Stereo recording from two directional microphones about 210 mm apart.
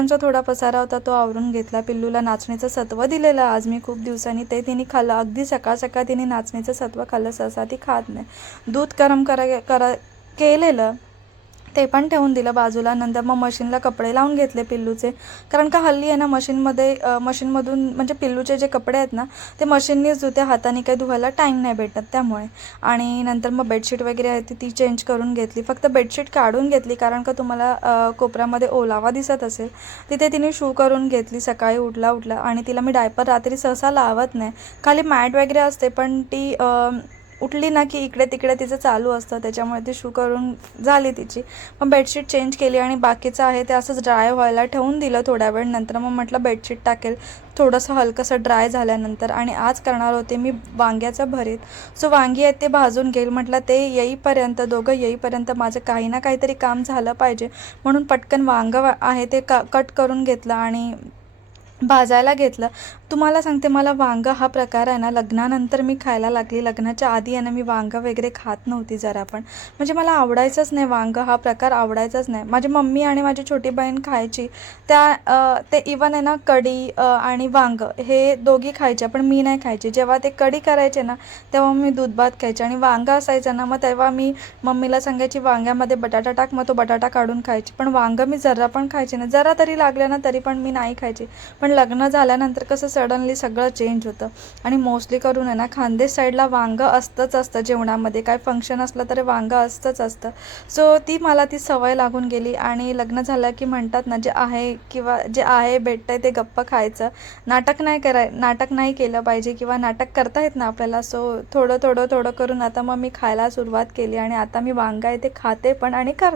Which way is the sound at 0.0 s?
15° right (ahead or behind).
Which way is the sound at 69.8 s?
15° right (ahead or behind).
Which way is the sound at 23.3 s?
15° right (ahead or behind).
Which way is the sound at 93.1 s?
15° right (ahead or behind).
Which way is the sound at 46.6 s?
10° right (ahead or behind).